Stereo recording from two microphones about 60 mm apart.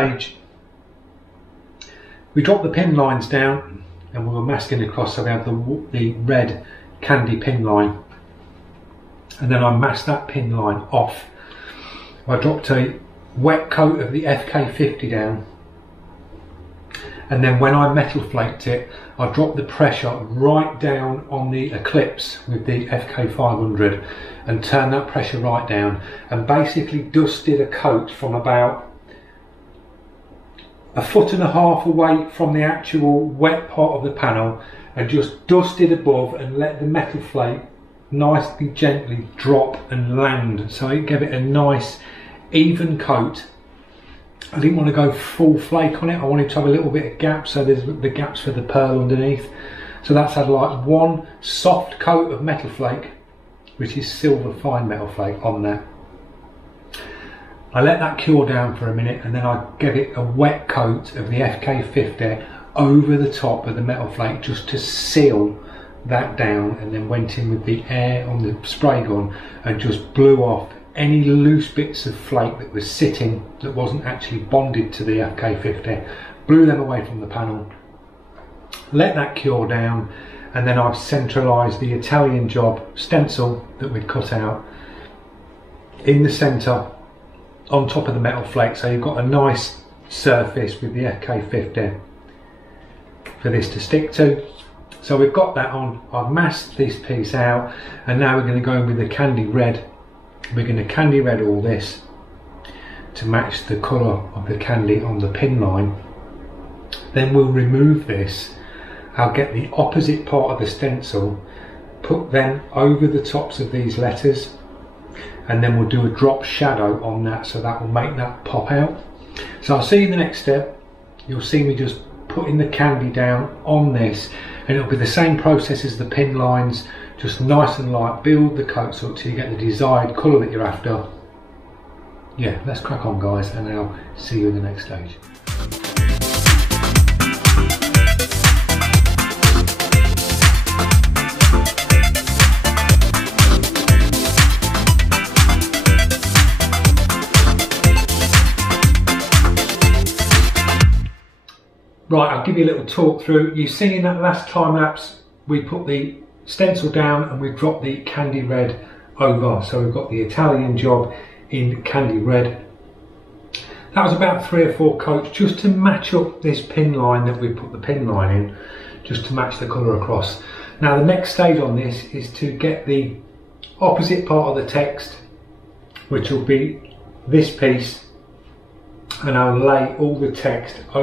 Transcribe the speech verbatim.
page. We drop the pin lines down and we're masking across, so we have the, the red candy pin line, and then I mask that pin line off. I dropped a wet coat of the F K fifty down, and then when I metal flaked it, I dropped the pressure right down on the Eclipse with the F K five hundred and turned that pressure right down, and basically dusted a coat from about a foot and a half away from the actual wet part of the panel, and just dusted above and let the metal flake nicely gently drop and land, so it gave it a nice even coat. I didn't want to go full flake on it, I wanted to have a little bit of gap, so there's the gaps for the pearl underneath. So that's had like one soft coat of metal flake, which is silver fine metal flake, on there. I let that cure down for a minute, and then I gave it a wet coat of the F K fifty over the top of the metal flake just to seal that down, and then went in with the air on the spray gun and just blew off any loose bits of flake that was sitting that wasn't actually bonded to the F K fifty, blew them away from the panel, let that cure down, and then I've centralised the Italian job stencil that we'd cut out in the centre on top of the metal flake, so you've got a nice surface with the F K fifty for this to stick to. So we've got that on, I've masked this piece out, and now we're going to go in with the candy red. We're going to candy red all this to match the colour of the candy on the pin line. Then we'll remove this. I'll get the opposite part of the stencil, put them over the tops of these letters, and then we'll do a drop shadow on that, so that will make that pop out. So I'll see you in the next step. You'll see me just putting the candy down on this, and it'll be the same process as the pin lines, just nice and light, build the coats up till you get the desired colour that you're after. Yeah, let's crack on guys, and I'll see you in the next stage. Right, I'll give you a little talk through. You've seen in that last time lapse, we put the stencil down and we've dropped the candy red over. So we've got the Italian job in candy red. That was about three or four coats just to match up this pin line that we put the pin line in, just to match the colour across. Now the next stage on this is to get the opposite part of the text, which will be this piece, and I'll lay all the text over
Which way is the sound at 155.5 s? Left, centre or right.
Left.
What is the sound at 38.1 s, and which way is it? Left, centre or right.
A man's voice, left.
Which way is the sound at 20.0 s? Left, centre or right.
Centre.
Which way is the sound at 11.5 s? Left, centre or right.
Centre.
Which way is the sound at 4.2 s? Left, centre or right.
Left.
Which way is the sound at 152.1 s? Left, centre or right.
Centre.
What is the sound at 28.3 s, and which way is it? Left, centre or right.
Speech, centre.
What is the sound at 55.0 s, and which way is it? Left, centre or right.
Speech, centre.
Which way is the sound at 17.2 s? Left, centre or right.
Centre.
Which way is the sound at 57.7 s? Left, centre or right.
Centre.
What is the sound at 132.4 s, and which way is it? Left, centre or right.
Speech, centre.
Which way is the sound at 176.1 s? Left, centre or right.
Centre.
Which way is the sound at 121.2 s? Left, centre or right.
Centre.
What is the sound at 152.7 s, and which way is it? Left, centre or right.
Speech, centre.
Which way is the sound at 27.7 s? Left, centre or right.
Centre.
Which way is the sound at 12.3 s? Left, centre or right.
Left.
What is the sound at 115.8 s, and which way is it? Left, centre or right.
Speech, centre.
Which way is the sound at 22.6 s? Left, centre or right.
Centre.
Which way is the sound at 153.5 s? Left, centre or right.
Left.